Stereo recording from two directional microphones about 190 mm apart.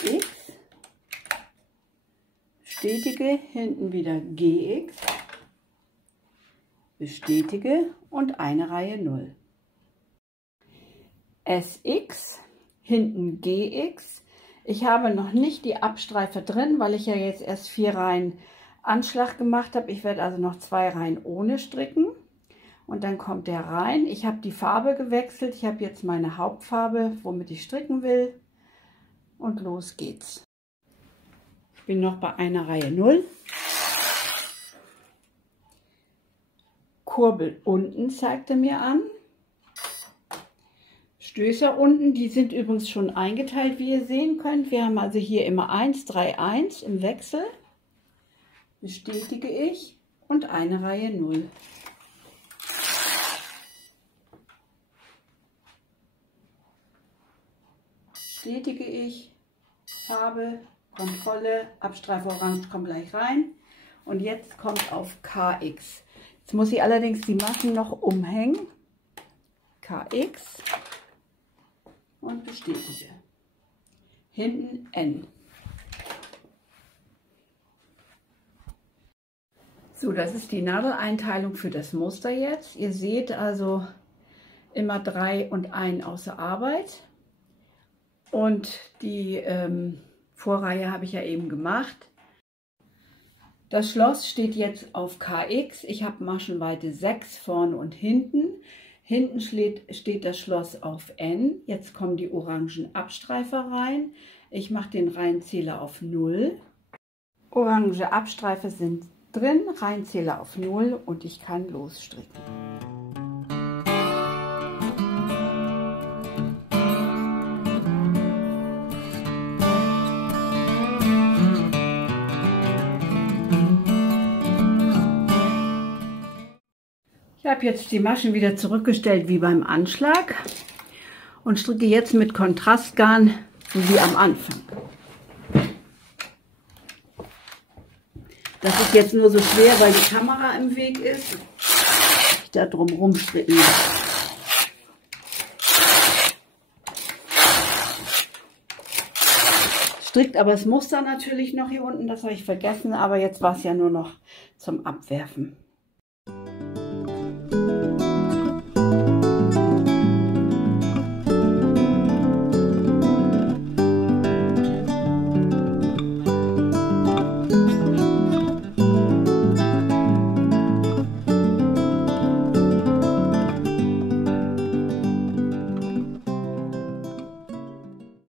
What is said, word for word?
x, bestätige, hinten wieder gx, bestätige und eine Reihe null. Sx, hinten gx. Ich habe noch nicht die Abstreifer drin, weil ich ja jetzt erst vier Reihen Anschlag gemacht habe. Ich werde also noch zwei Reihen ohne stricken. Und dann kommt der rein. Ich habe die Farbe gewechselt. Ich habe jetzt meine Hauptfarbe, womit ich stricken will. Und los geht's. Ich bin noch bei einer Reihe null. Kurbel unten zeigt er mir an. Stößer unten, die sind übrigens schon eingeteilt, wie ihr sehen könnt. Wir haben also hier immer eins, drei, eins im Wechsel. Bestätige ich und eine Reihe null. Bestätige ich, Farbe, Kontrolle, Abstreife Orange kommt gleich rein. Und jetzt kommt auf K X. Jetzt muss ich allerdings die Maschen noch umhängen. K X und bestätige. Hinten N. So, das ist die Nadeleinteilung für das Muster jetzt. Ihr seht also immer drei und ein außer Arbeit. Und die ähm, Vorreihe habe ich ja eben gemacht. Das Schloss steht jetzt auf K X. Ich habe Maschenweite sechs vorne und hinten. Hinten steht, steht das Schloss auf N. Jetzt kommen die orangen Abstreifer rein. Ich mache den Reihenzähler auf null. Orange Abstreifer sind drin, Reihenzähler auf null und ich kann losstricken. Ich habe jetzt die Maschen wieder zurückgestellt wie beim Anschlag und stricke jetzt mit Kontrastgarn wie am Anfang. Das ist jetzt nur so schwer, weil die Kamera im Weg ist. Ich da drum rumstricken muss. Strickt aber das Muster natürlich noch hier unten, das habe ich vergessen, aber jetzt war es ja nur noch zum Abwerfen.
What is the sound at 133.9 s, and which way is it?
Speech, 25° left (ahead or behind).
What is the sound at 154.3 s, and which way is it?
Speech, centre (ahead or behind).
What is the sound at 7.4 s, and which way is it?
Speech, 15° right (ahead or behind).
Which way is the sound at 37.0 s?
25° left (ahead or behind).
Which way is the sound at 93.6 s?
20° left (ahead or behind).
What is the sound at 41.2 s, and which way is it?
Speech, 55° left (ahead or behind).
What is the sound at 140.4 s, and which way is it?
Speech, 60° left (ahead or behind).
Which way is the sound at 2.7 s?
Centre (ahead or behind).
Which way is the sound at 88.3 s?
5° left (ahead or behind).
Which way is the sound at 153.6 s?
10° right (ahead or behind).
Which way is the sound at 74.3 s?
55° left (ahead or behind).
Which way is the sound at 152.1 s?
35° left (ahead or behind).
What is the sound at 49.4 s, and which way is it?
Speech, 55° left (ahead or behind).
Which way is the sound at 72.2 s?
60° left (ahead or behind).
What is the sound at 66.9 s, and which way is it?
Speech, 10° left (ahead or behind).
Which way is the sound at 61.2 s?
55° left (ahead or behind).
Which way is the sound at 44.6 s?
30° left (ahead or behind).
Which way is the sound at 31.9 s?
40° left (ahead or behind).